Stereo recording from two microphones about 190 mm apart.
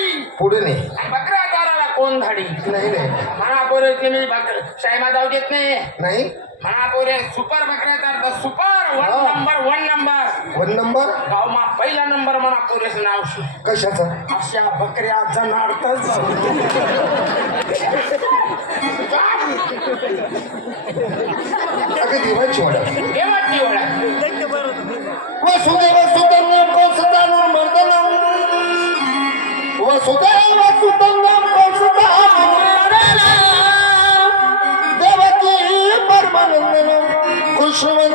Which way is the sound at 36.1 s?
40° left (ahead or behind).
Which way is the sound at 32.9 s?
40° right (ahead or behind).